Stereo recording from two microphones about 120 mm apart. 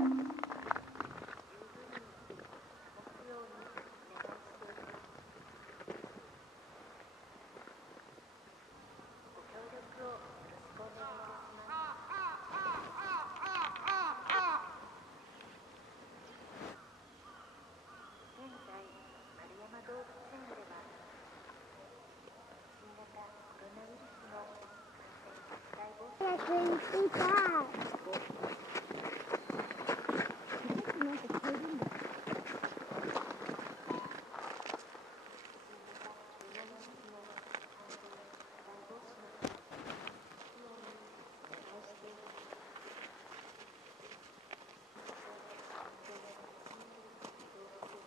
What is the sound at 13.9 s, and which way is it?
Babbling, 30° right (ahead or behind).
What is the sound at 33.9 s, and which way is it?
Run, 5° left (ahead or behind).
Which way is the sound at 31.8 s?
20° right (ahead or behind).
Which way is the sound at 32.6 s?
20° right (ahead or behind).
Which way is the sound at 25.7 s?
25° left (ahead or behind).